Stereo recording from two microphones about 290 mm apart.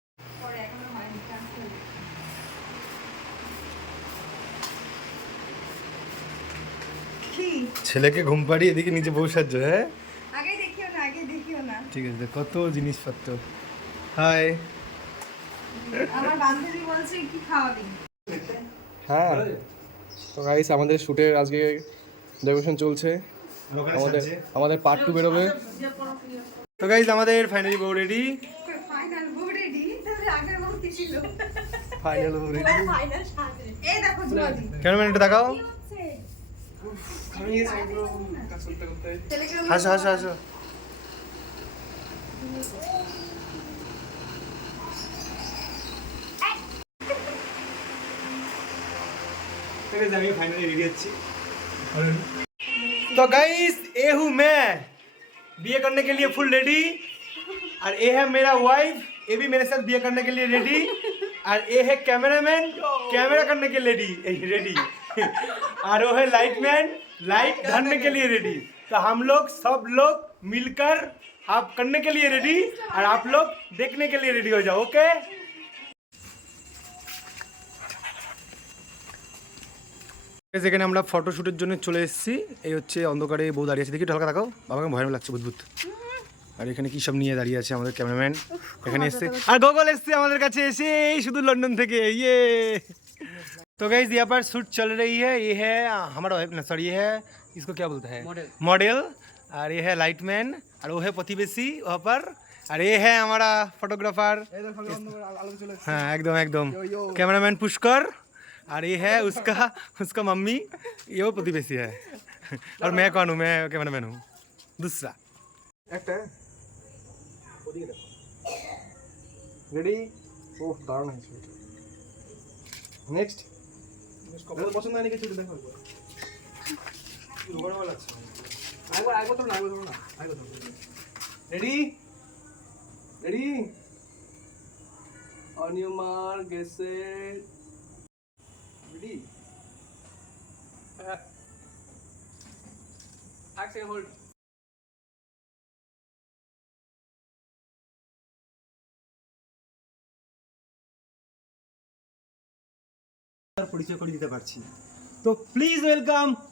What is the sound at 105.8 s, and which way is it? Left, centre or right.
Speech, centre.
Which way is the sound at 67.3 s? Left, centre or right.
Centre.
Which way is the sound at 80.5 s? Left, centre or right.
Centre.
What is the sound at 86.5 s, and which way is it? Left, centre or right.
A man's voice, centre.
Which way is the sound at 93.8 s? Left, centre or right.
Centre.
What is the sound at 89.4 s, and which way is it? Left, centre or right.
Speech, centre.